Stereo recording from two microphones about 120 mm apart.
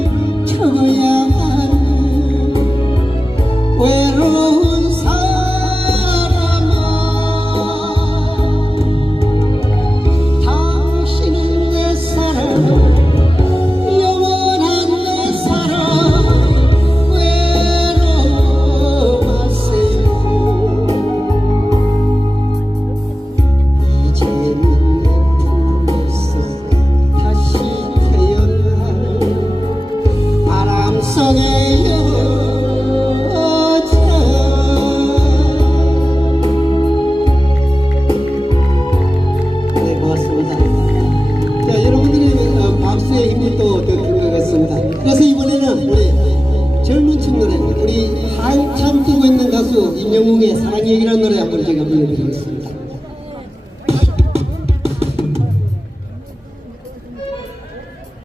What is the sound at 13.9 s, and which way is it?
Music, 50° right (ahead or behind).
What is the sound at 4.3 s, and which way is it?
Music, 55° right (ahead or behind).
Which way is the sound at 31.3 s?
60° right (ahead or behind).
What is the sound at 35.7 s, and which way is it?
Music, 40° left (ahead or behind).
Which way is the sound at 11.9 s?
55° right (ahead or behind).